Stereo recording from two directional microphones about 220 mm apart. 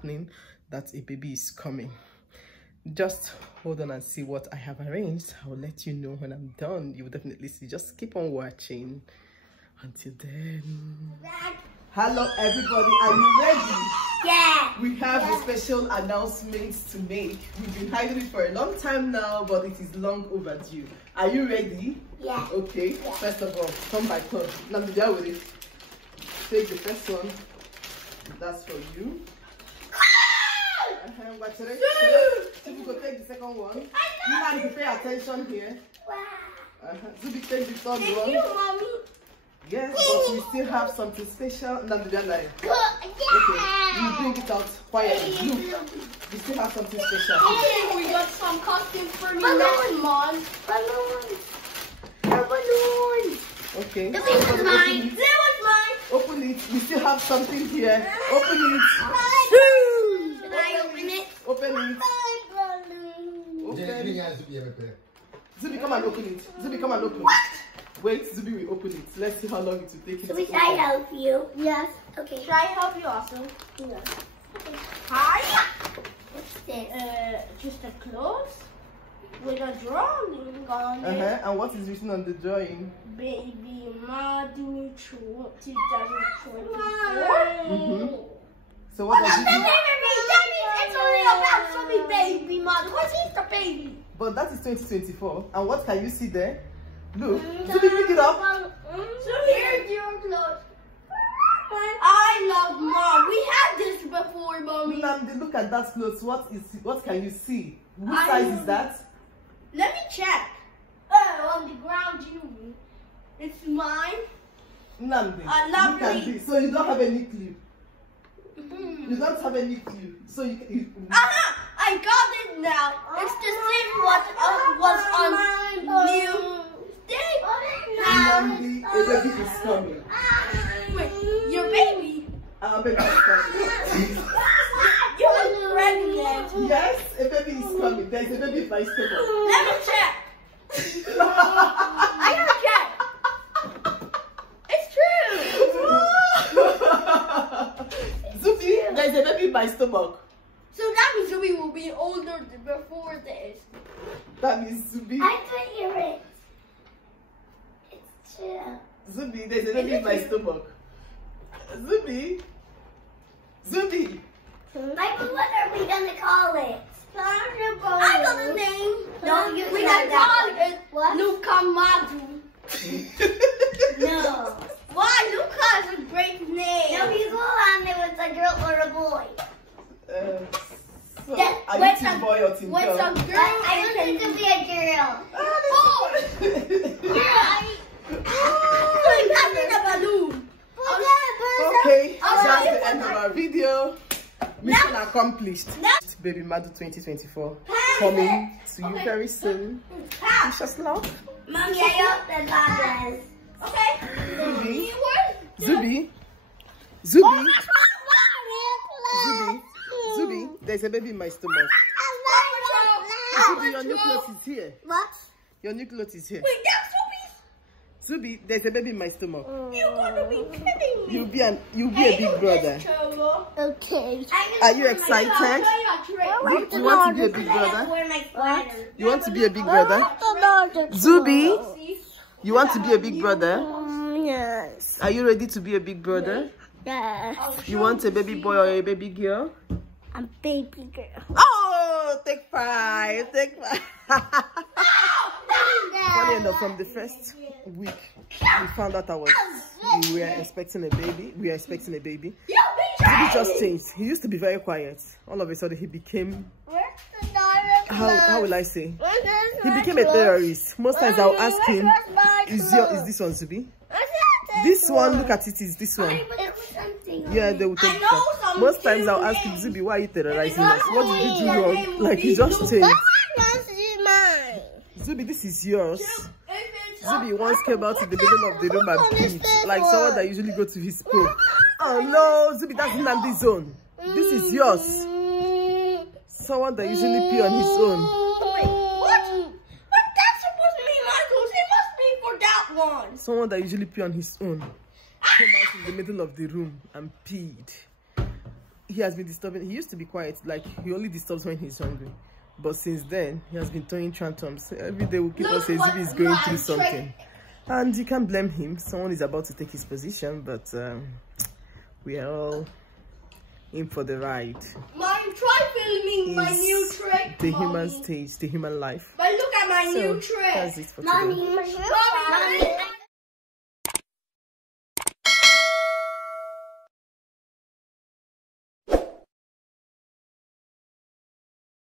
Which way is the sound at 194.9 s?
5° left (ahead or behind).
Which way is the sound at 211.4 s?
10° right (ahead or behind).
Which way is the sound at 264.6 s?
10° right (ahead or behind).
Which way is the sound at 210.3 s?
5° left (ahead or behind).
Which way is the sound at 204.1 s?
10° right (ahead or behind).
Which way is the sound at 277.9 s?
25° right (ahead or behind).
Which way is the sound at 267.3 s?
10° right (ahead or behind).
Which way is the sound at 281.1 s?
30° right (ahead or behind).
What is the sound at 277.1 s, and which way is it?
A man's voice, 10° right (ahead or behind).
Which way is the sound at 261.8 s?
40° right (ahead or behind).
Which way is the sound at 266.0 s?
40° right (ahead or behind).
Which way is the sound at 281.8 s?
15° right (ahead or behind).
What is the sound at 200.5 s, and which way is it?
A man's voice, 10° right (ahead or behind).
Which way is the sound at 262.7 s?
15° right (ahead or behind).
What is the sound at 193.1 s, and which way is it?
Slap, centre (ahead or behind).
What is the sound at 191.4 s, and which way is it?
Baby cry, 5° left (ahead or behind).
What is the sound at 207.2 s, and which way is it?
Giggle, 30° right (ahead or behind).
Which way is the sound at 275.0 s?
10° right (ahead or behind).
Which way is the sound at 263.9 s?
35° right (ahead or behind).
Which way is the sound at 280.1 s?
10° right (ahead or behind).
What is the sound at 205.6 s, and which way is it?
Speech, 5° left (ahead or behind).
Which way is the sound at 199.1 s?
10° right (ahead or behind).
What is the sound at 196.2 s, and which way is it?
A man's voice, 10° right (ahead or behind).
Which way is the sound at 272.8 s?
40° right (ahead or behind).